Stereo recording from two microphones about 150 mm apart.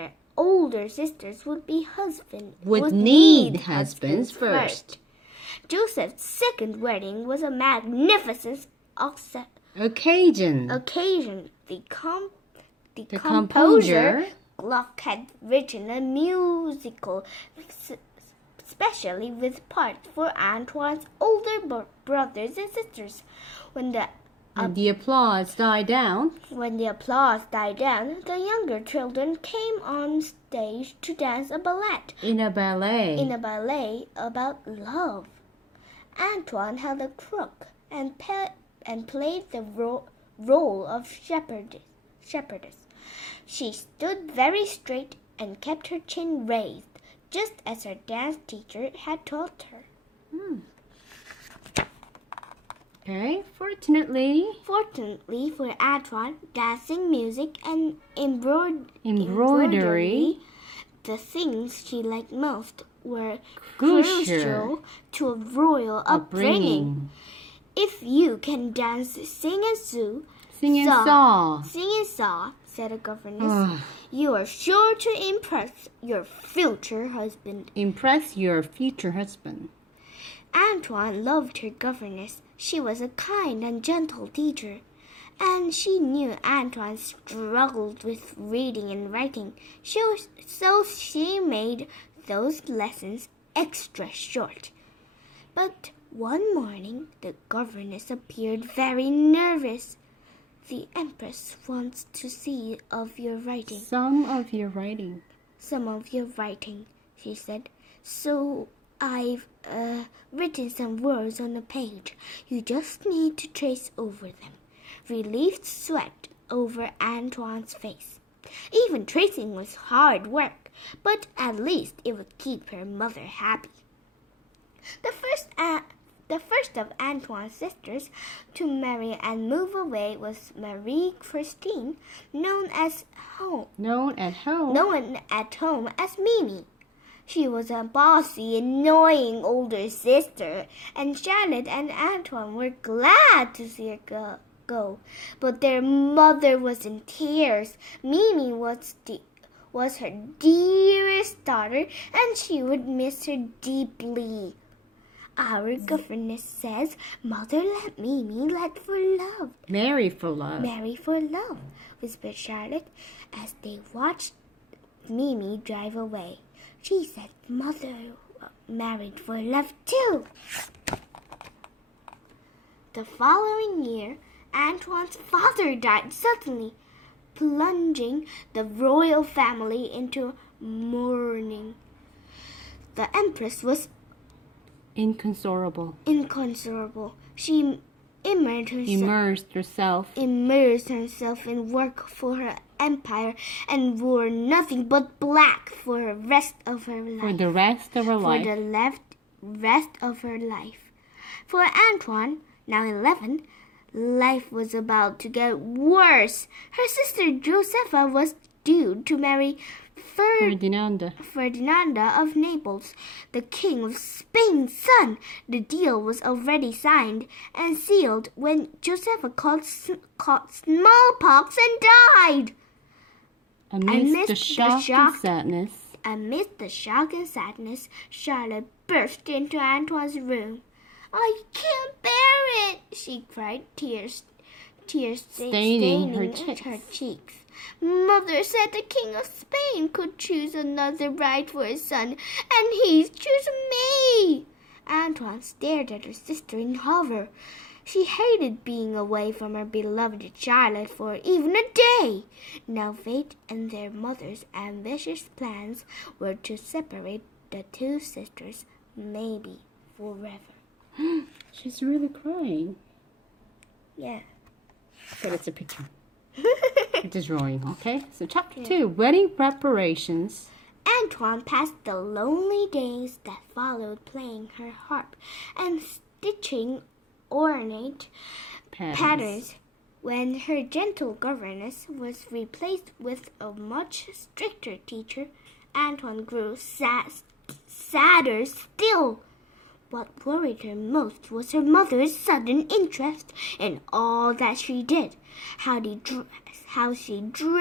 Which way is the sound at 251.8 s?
70° left (ahead or behind).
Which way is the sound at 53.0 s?
35° right (ahead or behind).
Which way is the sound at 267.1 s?
30° right (ahead or behind).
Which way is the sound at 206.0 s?
80° left.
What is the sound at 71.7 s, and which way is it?
A woman's voice, 40° left (ahead or behind).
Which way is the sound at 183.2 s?
55° left (ahead or behind).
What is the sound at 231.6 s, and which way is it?
A child's voice, 65° left (ahead or behind).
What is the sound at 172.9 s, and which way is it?
A woman's voice, 45° left (ahead or behind).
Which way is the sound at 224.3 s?
40° right (ahead or behind).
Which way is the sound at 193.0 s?
55° left (ahead or behind).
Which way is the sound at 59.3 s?
40° right (ahead or behind).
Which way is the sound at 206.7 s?
70° left (ahead or behind).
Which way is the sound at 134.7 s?
55° left (ahead or behind).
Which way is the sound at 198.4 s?
60° left (ahead or behind).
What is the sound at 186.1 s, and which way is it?
A woman's voice, 60° left (ahead or behind).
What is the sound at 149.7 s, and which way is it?
A child's voice, 70° left (ahead or behind).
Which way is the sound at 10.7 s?
30° left (ahead or behind).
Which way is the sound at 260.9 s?
30° right (ahead or behind).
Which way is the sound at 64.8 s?
40° left (ahead or behind).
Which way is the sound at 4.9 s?
45° left (ahead or behind).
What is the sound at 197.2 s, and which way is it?
Speech, 40° right (ahead or behind).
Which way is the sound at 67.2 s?
40° left (ahead or behind).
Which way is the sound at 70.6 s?
35° right (ahead or behind).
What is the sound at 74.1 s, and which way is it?
A woman's voice, 40° left (ahead or behind).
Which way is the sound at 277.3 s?
30° left (ahead or behind).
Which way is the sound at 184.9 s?
40° right (ahead or behind).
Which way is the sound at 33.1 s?
40° left (ahead or behind).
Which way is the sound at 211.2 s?
70° left (ahead or behind).